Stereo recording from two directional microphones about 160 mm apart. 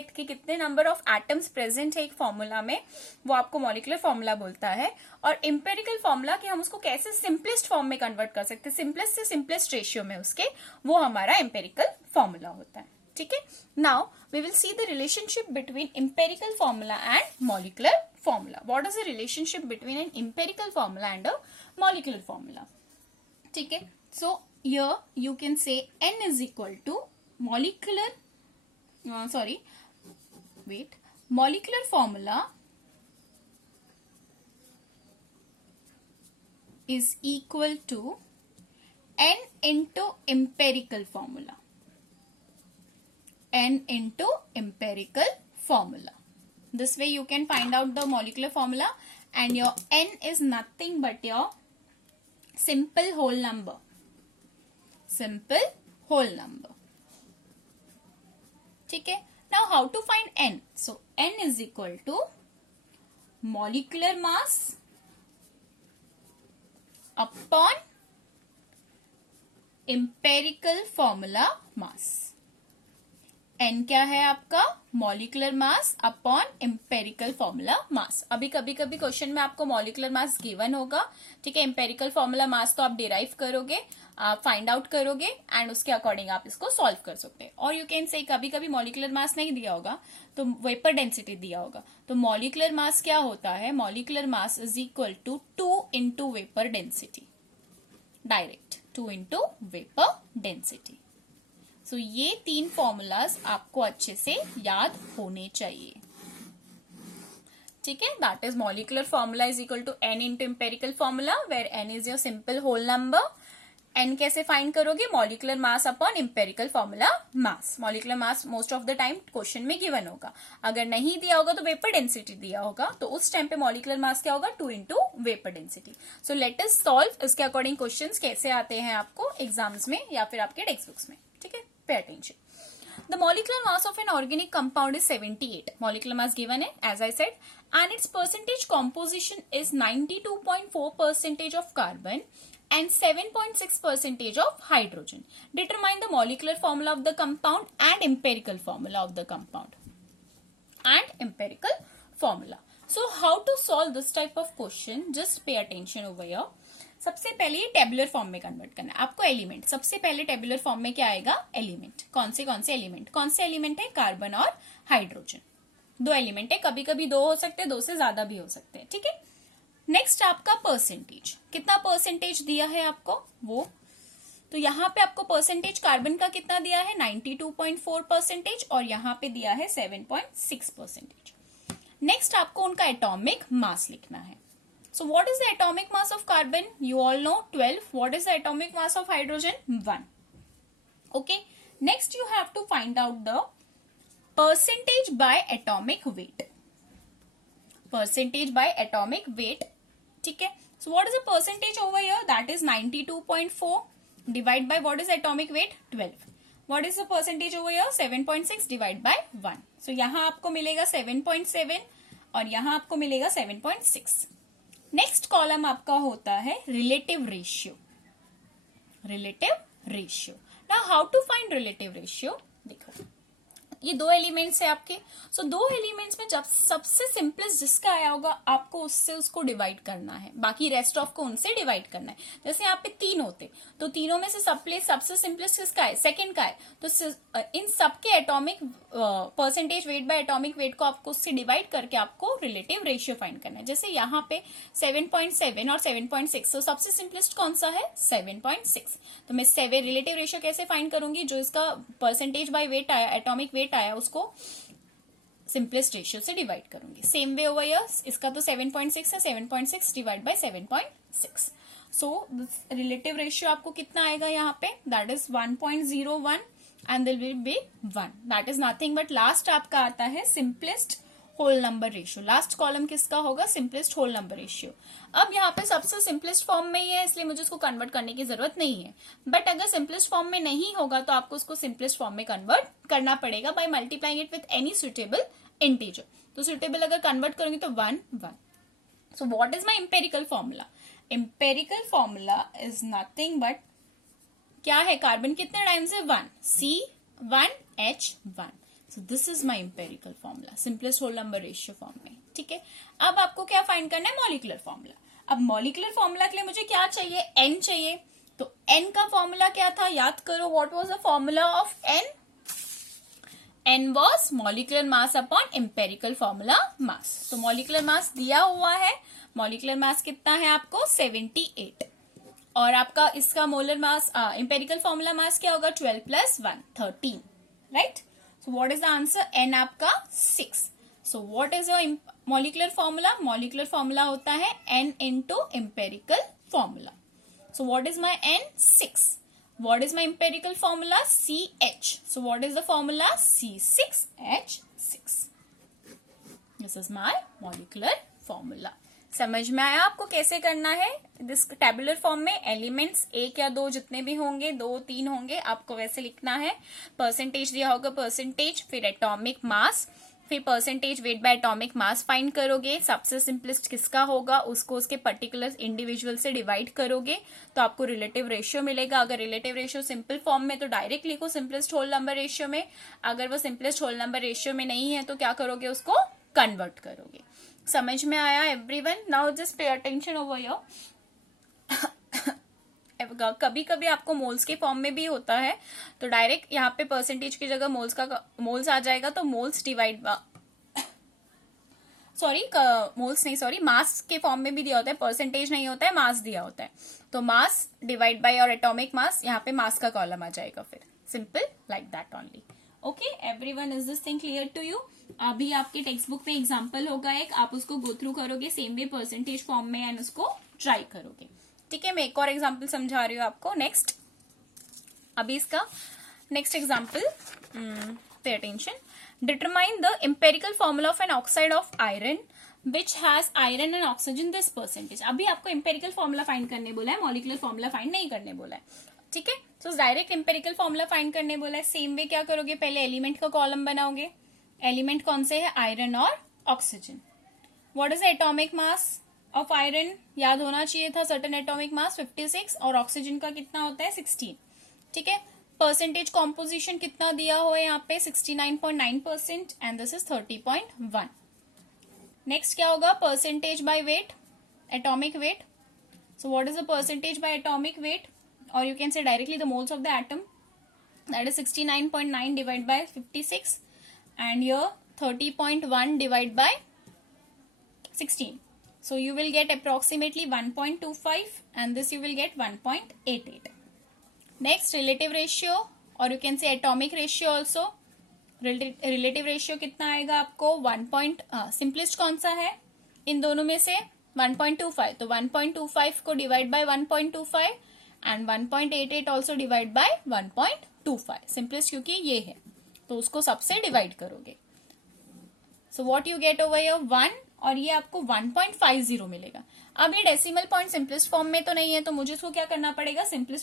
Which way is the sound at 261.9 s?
45° left (ahead or behind).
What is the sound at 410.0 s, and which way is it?
Speech, 50° left (ahead or behind).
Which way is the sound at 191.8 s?
55° left (ahead or behind).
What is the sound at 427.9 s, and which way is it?
A woman's voice, 40° left (ahead or behind).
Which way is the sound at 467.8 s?
45° left (ahead or behind).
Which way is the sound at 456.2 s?
50° left (ahead or behind).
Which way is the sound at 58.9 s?
45° left (ahead or behind).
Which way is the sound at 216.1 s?
50° left (ahead or behind).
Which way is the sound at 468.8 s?
45° left (ahead or behind).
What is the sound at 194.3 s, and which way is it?
A woman's voice, 55° left (ahead or behind).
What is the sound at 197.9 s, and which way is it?
A woman's voice, 55° left (ahead or behind).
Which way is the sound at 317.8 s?
20° left (ahead or behind).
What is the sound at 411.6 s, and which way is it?
A woman's voice, 10° left (ahead or behind).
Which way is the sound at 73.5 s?
50° left (ahead or behind).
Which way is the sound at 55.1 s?
55° left (ahead or behind).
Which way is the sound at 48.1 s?
50° left (ahead or behind).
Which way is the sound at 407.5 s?
60° left (ahead or behind).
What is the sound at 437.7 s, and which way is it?
A woman's voice, 45° left (ahead or behind).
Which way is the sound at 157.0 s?
45° left (ahead or behind).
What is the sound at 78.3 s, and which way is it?
A woman's voice, 25° left (ahead or behind).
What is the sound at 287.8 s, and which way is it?
Speech, 40° left (ahead or behind).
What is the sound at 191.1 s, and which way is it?
A woman's voice, 45° left (ahead or behind).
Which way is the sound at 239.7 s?
30° left (ahead or behind).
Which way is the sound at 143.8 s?
30° left (ahead or behind).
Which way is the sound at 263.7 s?
45° left (ahead or behind).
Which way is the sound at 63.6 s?
60° left (ahead or behind).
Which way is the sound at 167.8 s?
30° left (ahead or behind).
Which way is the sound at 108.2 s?
25° left (ahead or behind).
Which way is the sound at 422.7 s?
35° left (ahead or behind).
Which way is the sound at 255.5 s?
35° left (ahead or behind).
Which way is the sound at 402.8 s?
40° left (ahead or behind).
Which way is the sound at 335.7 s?
45° left (ahead or behind).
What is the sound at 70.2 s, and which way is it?
Speech, 55° left (ahead or behind).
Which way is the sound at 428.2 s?
20° left (ahead or behind).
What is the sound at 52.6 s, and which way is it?
Speech, 55° left (ahead or behind).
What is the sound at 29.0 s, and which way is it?
A woman's voice, 60° left (ahead or behind).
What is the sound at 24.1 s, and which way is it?
Speech, 55° left (ahead or behind).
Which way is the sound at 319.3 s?
40° left (ahead or behind).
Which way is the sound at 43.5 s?
50° left (ahead or behind).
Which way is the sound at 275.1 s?
30° left (ahead or behind).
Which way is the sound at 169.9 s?
50° left (ahead or behind).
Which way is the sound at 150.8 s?
30° left (ahead or behind).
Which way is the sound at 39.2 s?
55° left (ahead or behind).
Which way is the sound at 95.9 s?
40° left (ahead or behind).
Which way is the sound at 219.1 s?
45° left (ahead or behind).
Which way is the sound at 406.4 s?
25° left (ahead or behind).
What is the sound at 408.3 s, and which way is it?
A woman's voice, 25° left (ahead or behind).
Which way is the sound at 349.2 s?
10° left (ahead or behind).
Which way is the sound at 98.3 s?
40° left (ahead or behind).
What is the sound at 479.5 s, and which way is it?
A woman's voice, 50° left (ahead or behind).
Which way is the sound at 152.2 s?
30° left (ahead or behind).